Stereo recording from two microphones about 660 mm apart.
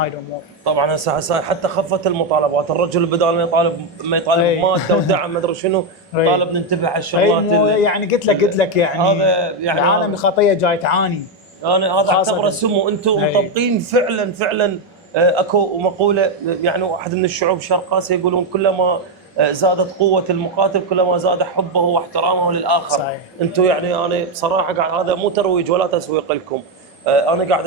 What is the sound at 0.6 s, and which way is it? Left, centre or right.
A man's voice, right.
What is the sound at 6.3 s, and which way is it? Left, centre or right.
A man's voice, right.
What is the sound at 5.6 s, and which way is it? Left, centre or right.
A man's voice, right.